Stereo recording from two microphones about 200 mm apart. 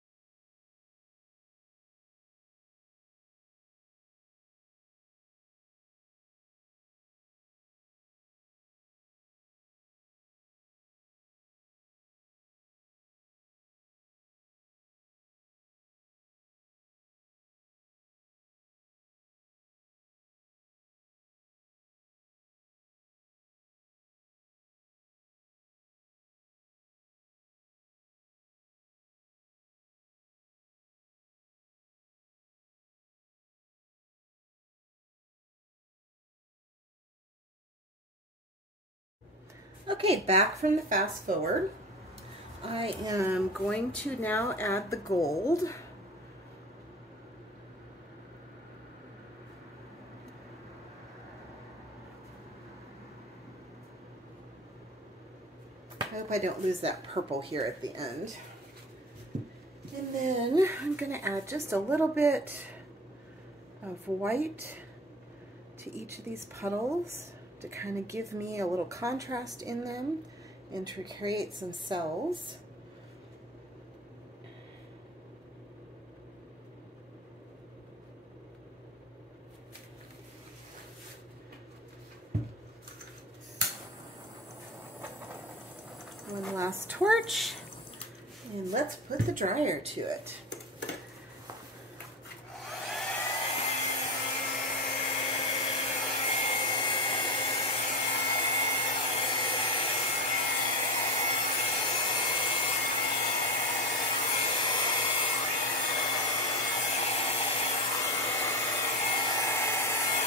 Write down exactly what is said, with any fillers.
Okay, back from the fast forward. I am going to now add the gold. I hope I don't lose that purple here at the end. And then I'm going to add just a little bit of white to each of these puddles to kind of give me a little contrast in them and to create some cells. One last torch, and let's put the dryer to it.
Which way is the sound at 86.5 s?
15° right (ahead or behind).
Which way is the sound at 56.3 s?
30° right (ahead or behind).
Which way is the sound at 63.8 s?
10° right (ahead or behind).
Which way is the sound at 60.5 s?
15° right (ahead or behind).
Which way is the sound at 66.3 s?
15° right (ahead or behind).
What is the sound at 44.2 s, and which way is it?
Speech, 15° left (ahead or behind).